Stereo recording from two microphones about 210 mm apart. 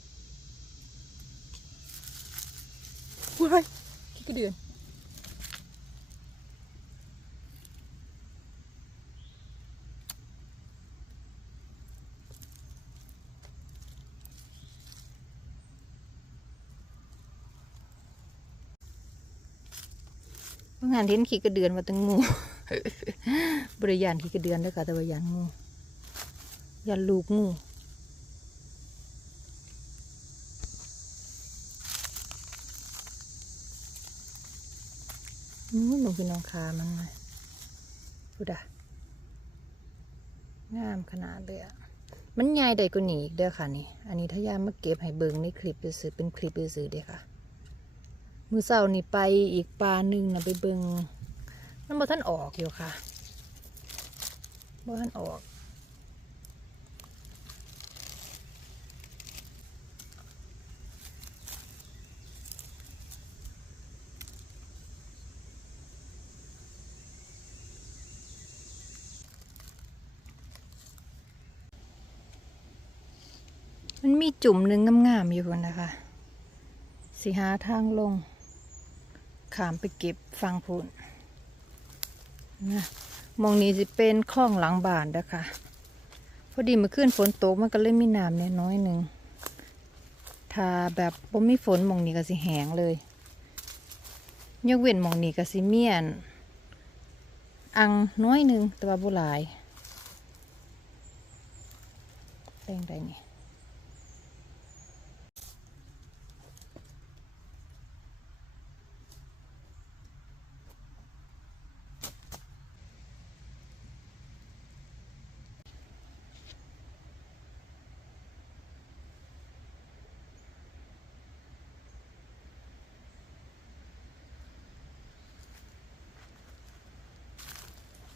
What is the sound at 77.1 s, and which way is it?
A woman's voice, 5° left (ahead or behind).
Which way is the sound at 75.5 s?
15° right (ahead or behind).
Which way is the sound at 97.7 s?
15° left (ahead or behind).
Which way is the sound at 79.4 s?
Centre (ahead or behind).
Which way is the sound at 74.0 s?
Centre (ahead or behind).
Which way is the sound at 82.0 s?
5° right (ahead or behind).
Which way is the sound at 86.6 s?
Centre (ahead or behind).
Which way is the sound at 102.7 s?
15° left (ahead or behind).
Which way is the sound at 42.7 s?
15° right (ahead or behind).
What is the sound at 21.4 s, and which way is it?
Speech, centre (ahead or behind).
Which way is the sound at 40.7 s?
15° right (ahead or behind).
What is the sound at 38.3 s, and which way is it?
Speech, 10° right (ahead or behind).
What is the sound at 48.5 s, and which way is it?
A woman's voice, 15° right (ahead or behind).